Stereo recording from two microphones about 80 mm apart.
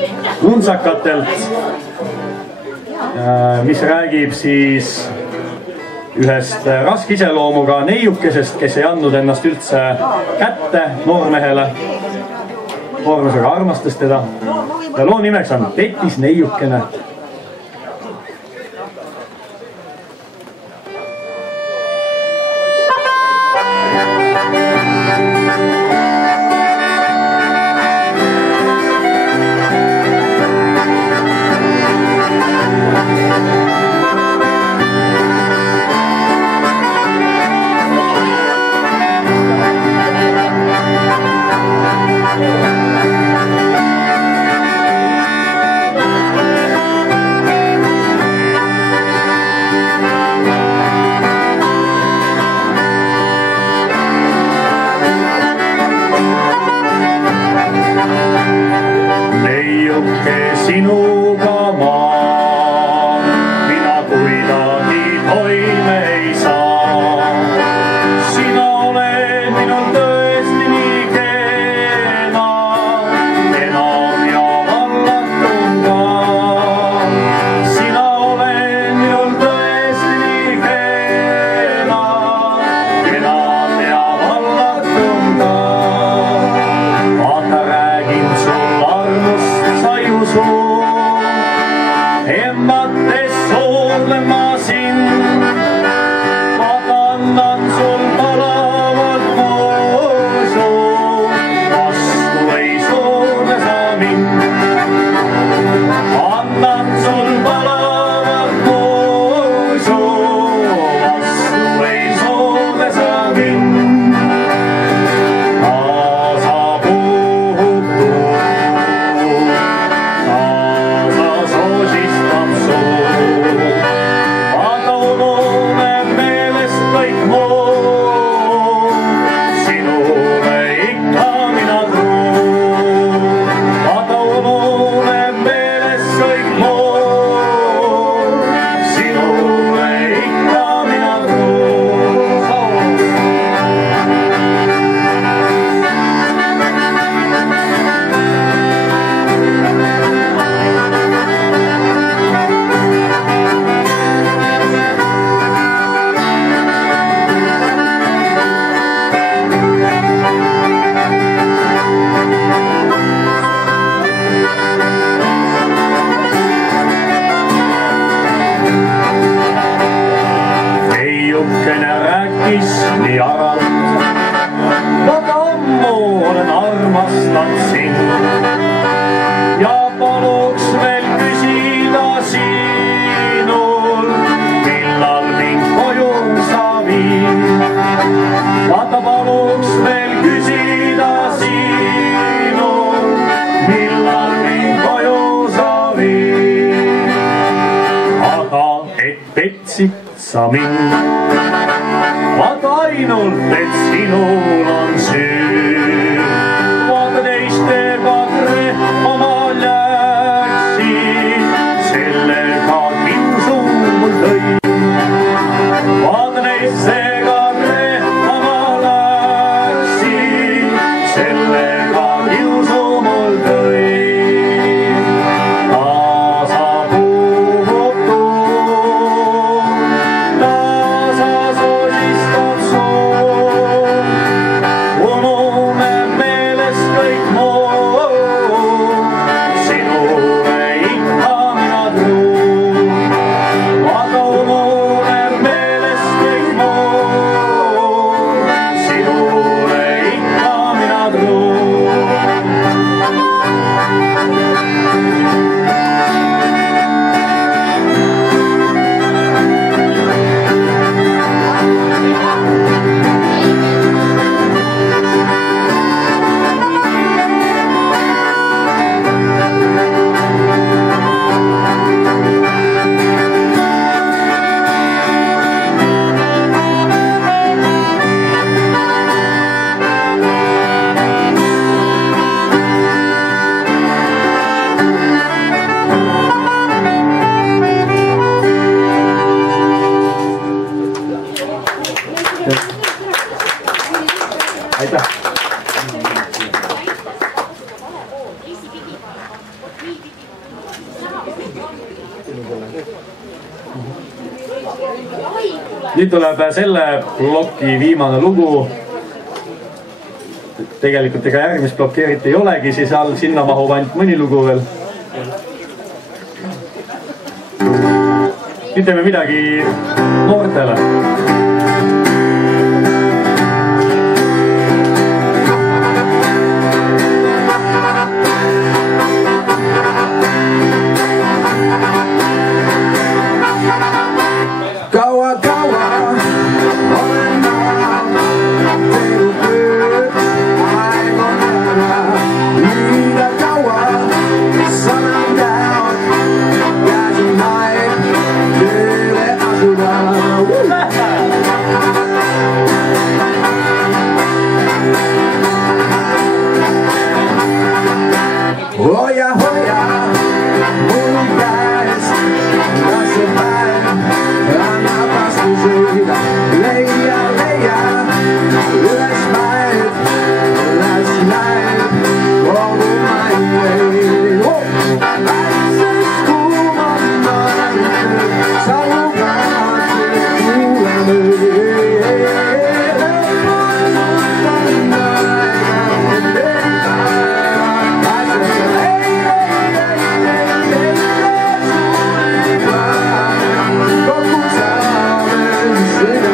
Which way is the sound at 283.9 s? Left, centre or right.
Centre.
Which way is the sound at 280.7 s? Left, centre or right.
Centre.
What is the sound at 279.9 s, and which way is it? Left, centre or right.
Accordion, centre.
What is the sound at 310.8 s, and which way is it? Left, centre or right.
A man's voice, centre.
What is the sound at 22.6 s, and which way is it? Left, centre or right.
Music, left.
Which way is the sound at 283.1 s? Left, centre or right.
Centre.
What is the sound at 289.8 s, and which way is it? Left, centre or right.
Music, centre.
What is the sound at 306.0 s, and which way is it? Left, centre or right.
A man's voice, centre.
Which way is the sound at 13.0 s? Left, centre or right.
Centre.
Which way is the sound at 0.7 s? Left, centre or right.
Left.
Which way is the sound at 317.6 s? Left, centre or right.
Centre.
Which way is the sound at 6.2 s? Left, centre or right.
Centre.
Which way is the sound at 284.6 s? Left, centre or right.
Centre.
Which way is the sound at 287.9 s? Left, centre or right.
Centre.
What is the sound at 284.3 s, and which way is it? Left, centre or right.
Music, centre.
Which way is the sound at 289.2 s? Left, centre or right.
Centre.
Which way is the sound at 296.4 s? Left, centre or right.
Left.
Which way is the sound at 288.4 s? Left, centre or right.
Centre.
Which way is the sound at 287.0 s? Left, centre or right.
Centre.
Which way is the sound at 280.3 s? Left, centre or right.
Centre.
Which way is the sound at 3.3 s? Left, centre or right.
Centre.